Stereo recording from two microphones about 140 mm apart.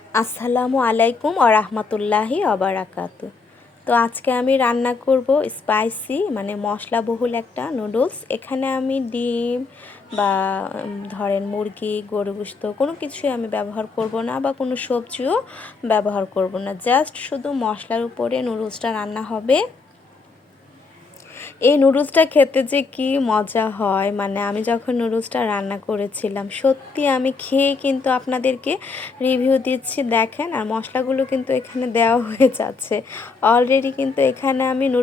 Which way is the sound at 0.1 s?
20° left (ahead or behind).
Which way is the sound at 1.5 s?
10° left (ahead or behind).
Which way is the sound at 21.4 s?
15° left (ahead or behind).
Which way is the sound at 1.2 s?
Centre (ahead or behind).